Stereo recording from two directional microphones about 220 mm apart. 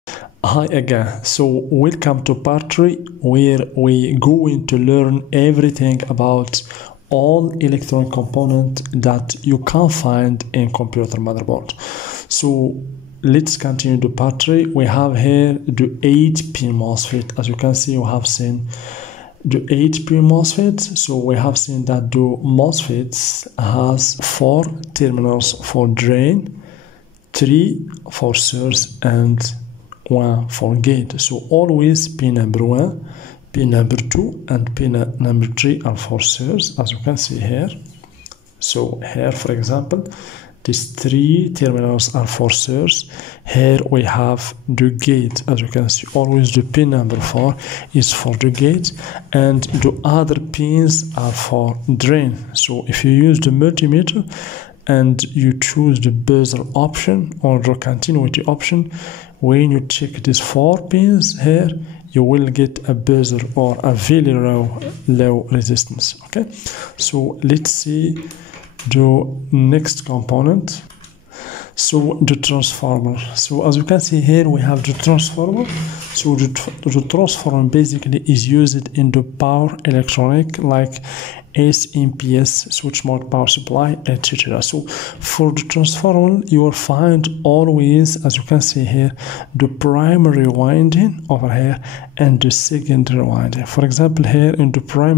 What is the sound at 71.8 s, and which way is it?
Speech, 40° left (ahead or behind).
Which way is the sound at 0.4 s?
40° left (ahead or behind).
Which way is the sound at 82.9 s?
50° left (ahead or behind).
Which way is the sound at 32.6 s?
25° left (ahead or behind).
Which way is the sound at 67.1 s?
45° left (ahead or behind).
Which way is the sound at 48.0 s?
45° left (ahead or behind).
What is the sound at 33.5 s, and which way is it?
Speech, 50° left (ahead or behind).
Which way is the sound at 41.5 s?
55° left (ahead or behind).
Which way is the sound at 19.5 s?
35° left (ahead or behind).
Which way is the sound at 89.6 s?
50° left (ahead or behind).